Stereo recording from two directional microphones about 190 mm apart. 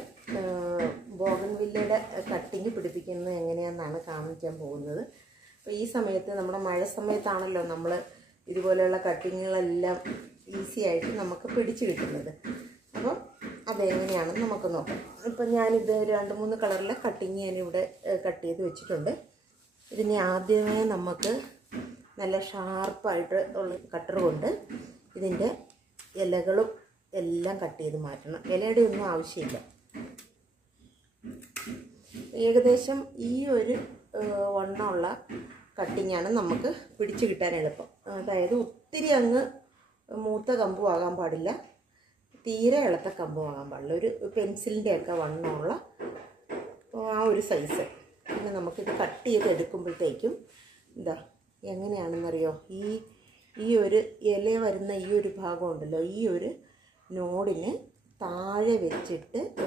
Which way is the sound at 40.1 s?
25° right (ahead or behind).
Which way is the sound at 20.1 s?
20° right (ahead or behind).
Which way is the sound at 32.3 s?
25° right (ahead or behind).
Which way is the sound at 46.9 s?
25° right (ahead or behind).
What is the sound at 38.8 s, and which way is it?
A woman's voice, 25° right (ahead or behind).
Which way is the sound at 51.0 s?
25° right (ahead or behind).